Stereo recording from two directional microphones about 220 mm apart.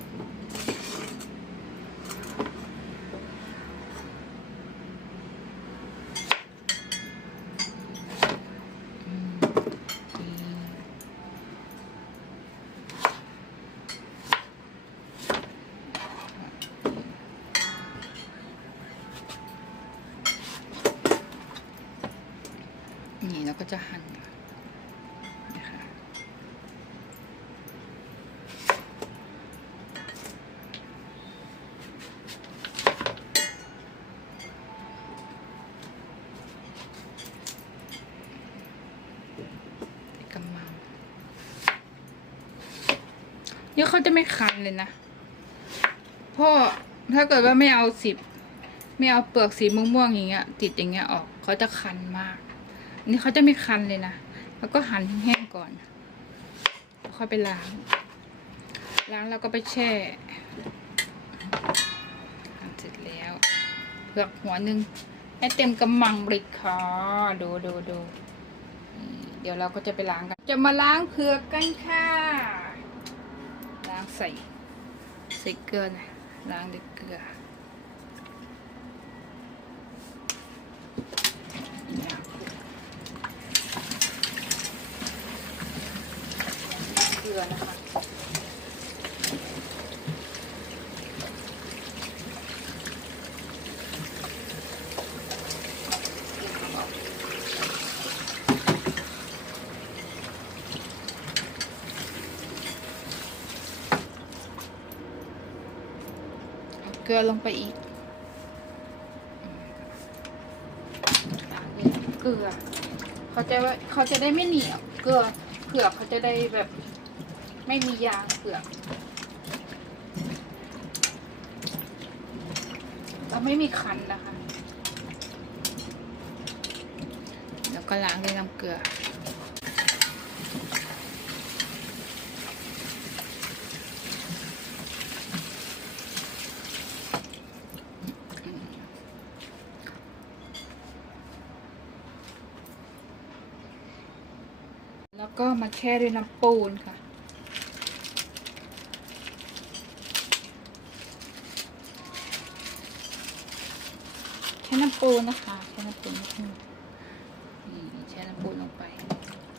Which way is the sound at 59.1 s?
45° left (ahead or behind).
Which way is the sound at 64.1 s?
40° left (ahead or behind).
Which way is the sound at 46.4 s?
45° left (ahead or behind).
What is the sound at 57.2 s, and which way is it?
A woman's voice, 50° left (ahead or behind).